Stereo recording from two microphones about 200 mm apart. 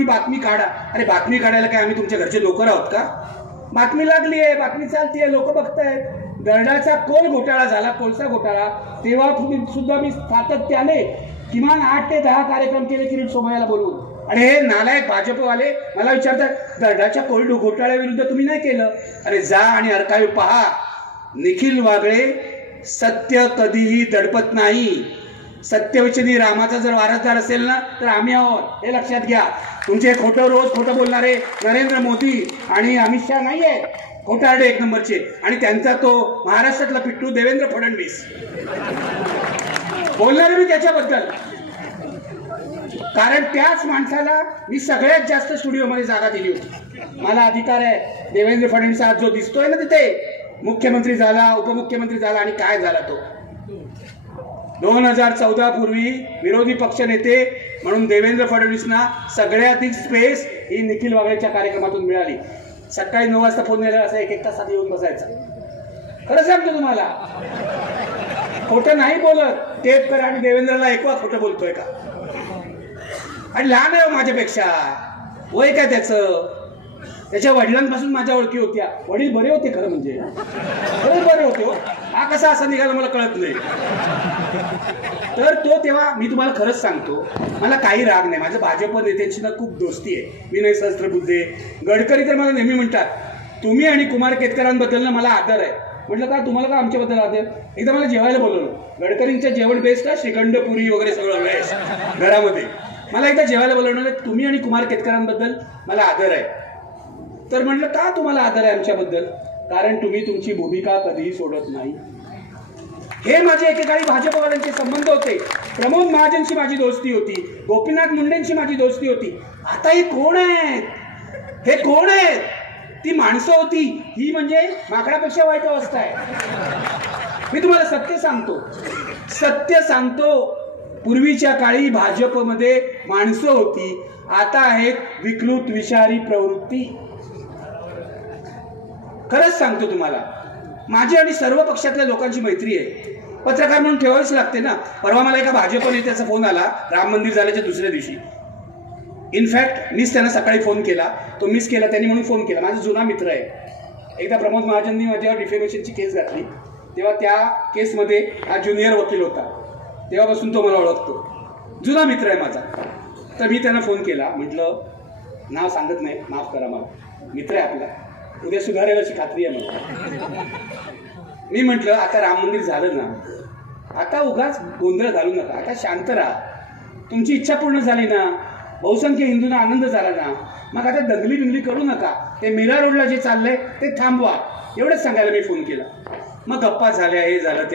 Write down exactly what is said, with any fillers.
बातमी काढा. अरे बातमी काढायला काय आम्ही तुमच्या घरचे लोक आहोत का? बातमी लागली आहे, बातमी चालतीये, लोक बघतायत. दरडाचा कोल घोटाळा झाला, कोळसा घोटाळा, तेव्हा सुद्धा मी सातत्याने किमान आठ ते दहा कार्यक्रम केले किरीट सोमय्याला बोलवून. आणि हे नालायक भाजपवाले मला विचारतात दरडाच्या कोल घोटाळ्याविरुद्ध तुम्ही नाही केलं. अरे जा आणि अर्काईव्ह पहा. निखिल वागळे, सत्य कधीही दडपत नाही. सत्यवचनी रामाचा जर वारसदार असेल ना तर आम्ही आहोत, हे लक्षात घ्या. तुमचे खोटं रोज खोटं बोलणारे नरेंद्र मोदी आणि अमित शहा नाही आहेत, खोटारडे एक नंबरचे. आणि त्यांचा तो महाराष्ट्रातला पिट्टू देवेंद्र फडणवीस बोलणारे मी त्याच्याबद्दल. कारण त्याच माणसाला मी सगळ्यात जास्त स्टुडिओमध्ये जागा दिली होती. मला अधिकार आहे. देवेंद्र फडणवीस आज जो दिसतोय ना तिथे, मुख्यमंत्री झाला, उपमुख्यमंत्री झाला, आणि काय झाला तो दोन हजार चौदा पूर्वी विरोधी पक्षनेते म्हणून देवेंद्र फडणवीसना सगळ्याधिक स्पेस ही निखिल वागळेच्या कार्यक्रमातून मिळाली. सकाळी नऊ वाजता फोन केला, असं एक एक तासात येऊन बसायचा. खरं सांगतो तुम्हाला, खोटं नाही बोलत. टेप करा आणि देवेंद्रला ऐकवा खोटं बोलतोय का. आणि लहान आहे माझ्यापेक्षा, वय काय त्याचं. त्याच्या वडिलांपासून माझ्या ओळखी होत्या. वडील बरे होते खरं म्हणजे, खरंच बरे होते हो. हा कसा असा निघाला मला कळत नाही. तर तो तेव्हा मी तुम्हाला खरंच सांगतो, मला काही राग नाही. माझं भाजप नेत्यांशी ना खूप दोस्ती आहे. विनय सहस्त्रबुद्धे, गडकरी तर मला नेहमी म्हणतात तुम्ही आणि कुमार केतकरांबद्दल ना मला आदर आहे. म्हटलं का तुम्हाला का आमच्याबद्दल आदर. एकदा मला जेवायला बोलवलं. गडकरींचं जेवण बेस्ट आहे, श्रीखंड पुरी वगैरे सगळं बेस्ट घरामध्ये. मला एकदा जेवायला बोलवलं, तुम्ही आणि कुमार केतकरांबद्दल मला आदर आहे. तर म्हटलं का तुम्हाला आदर आहे आमच्याबद्दल. कारण तुम्ही तुमची भूमिका कधीही सोडत नाही. हे माझे एकेकाळी भाजपवाल्यांचे संबंध होते. प्रमोद महाजनशी माझी दोस्ती होती, गोपीनाथ मुंडेंशी माझी दोस्ती होती. आता हे कोण आहेत, हे कोण आहेत. ती माणसं होती, ही म्हणजे माकडापेक्षा वाईट अवस्था आहे. मी तुम्हाला सत्य सांगतो, सत्य सांगतो. पूर्वीच्या काळी भाजपमध्ये माणसं होती, आता आहेत विकृत विषारी प्रवृत्ती. खरंच सांगतो तुम्हाला, माझी आणि सर्व पक्षातल्या लोकांची मैत्री आहे. पत्रकार म्हणून ठेवावीच लागते ना. परवा मला एका भाजप नेत्याचा फोन आला राम मंदिर झाल्याच्या दुसऱ्या दिवशी. इनफॅक्ट मीच त्यांना सकाळी फोन केला, तो मिस केला त्यांनी म्हणून फोन केला. माझा जुना मित्र आहे. एकदा प्रमोद महाजननी माझ्यावर डिफेमेशनची केस घातली, तेव्हा त्या केसमध्ये हा ज्युनियर वकील होता. तेव्हापासून तो मला ओळखतो, जुना मित्र आहे माझा. तर मी त्यांना फोन केला, म्हटलं नाव सांगत नाही, माफ करा मला, मित्र आहे आपला, उद्या सुधारेल अशी खात्री आहे मला. मी म्हटलं आता राम मंदिर झालं ना, आता उगाच गोंधळ घालू नका, आता शांत राहा. तुमची इच्छा पूर्ण झाली ना, बहुसंख्य हिंदूंना आनंद झाला ना, मग आता दंगली बिंगली करू नका. ते मीरा रोडला जे चाललंय ते थांबवा, एवढंच सांगायला मी फोन केला. मग गप्पा झाल्या, हे झालं ते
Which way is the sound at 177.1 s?
55° left (ahead or behind).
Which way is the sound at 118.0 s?
55° left (ahead or behind).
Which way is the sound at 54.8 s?
55° left (ahead or behind).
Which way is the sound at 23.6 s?
55° left (ahead or behind).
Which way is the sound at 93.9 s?
55° left (ahead or behind).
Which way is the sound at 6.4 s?
55° left (ahead or behind).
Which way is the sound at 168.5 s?
55° left (ahead or behind).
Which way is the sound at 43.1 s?
55° left (ahead or behind).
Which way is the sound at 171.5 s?
55° left (ahead or behind).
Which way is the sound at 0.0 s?
55° left (ahead or behind).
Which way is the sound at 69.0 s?
55° left (ahead or behind).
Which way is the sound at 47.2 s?
55° left (ahead or behind).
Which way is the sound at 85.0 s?
50° left (ahead or behind).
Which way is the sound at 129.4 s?
55° left (ahead or behind).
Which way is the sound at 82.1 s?
55° left (ahead or behind).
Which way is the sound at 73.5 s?
55° left (ahead or behind).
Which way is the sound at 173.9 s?
55° left (ahead or behind).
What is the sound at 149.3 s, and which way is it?
A woman's voice, 55° left (ahead or behind).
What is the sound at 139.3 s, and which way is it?
A man's voice, 55° left (ahead or behind).